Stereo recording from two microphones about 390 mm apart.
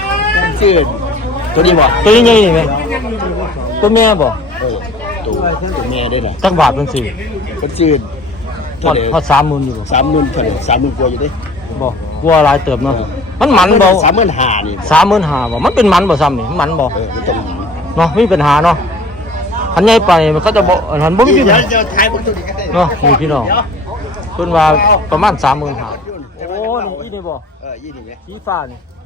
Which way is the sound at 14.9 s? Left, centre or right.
Centre.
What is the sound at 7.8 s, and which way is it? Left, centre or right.
Speech, centre.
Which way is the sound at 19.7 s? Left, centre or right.
Centre.